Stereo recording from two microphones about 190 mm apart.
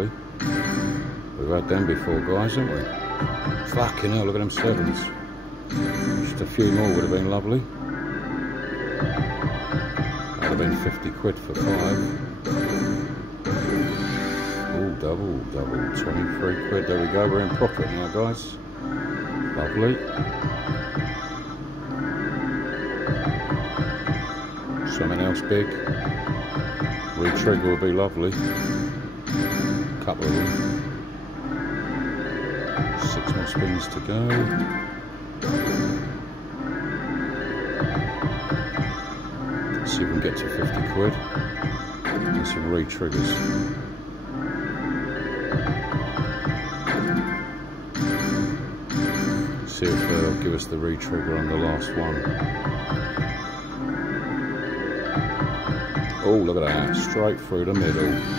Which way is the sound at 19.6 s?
15° right (ahead or behind).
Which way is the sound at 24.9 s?
20° right (ahead or behind).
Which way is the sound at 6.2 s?
15° right (ahead or behind).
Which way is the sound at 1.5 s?
15° right (ahead or behind).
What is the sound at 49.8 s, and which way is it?
Speech, 15° right (ahead or behind).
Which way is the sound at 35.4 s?
5° left (ahead or behind).